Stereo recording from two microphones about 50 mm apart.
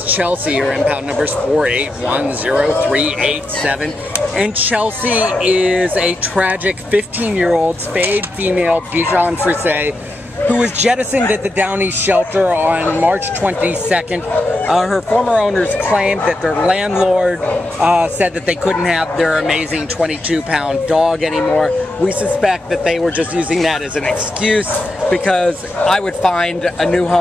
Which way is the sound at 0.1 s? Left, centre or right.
Right.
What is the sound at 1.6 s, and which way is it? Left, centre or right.
Speech, right.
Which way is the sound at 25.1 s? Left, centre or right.
Centre.